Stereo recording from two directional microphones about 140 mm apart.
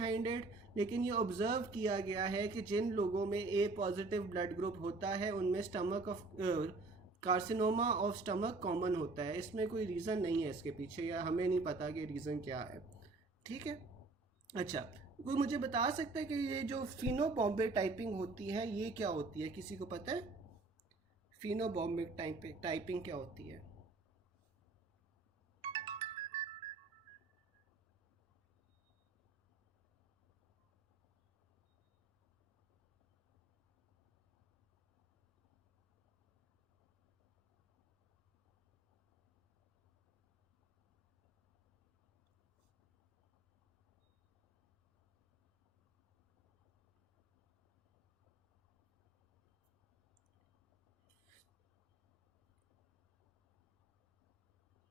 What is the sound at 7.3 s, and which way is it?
A woman's voice, 30° right (ahead or behind).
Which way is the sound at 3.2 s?
30° right (ahead or behind).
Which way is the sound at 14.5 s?
30° right (ahead or behind).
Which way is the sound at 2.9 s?
55° right (ahead or behind).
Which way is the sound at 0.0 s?
35° right (ahead or behind).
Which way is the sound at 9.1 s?
30° right (ahead or behind).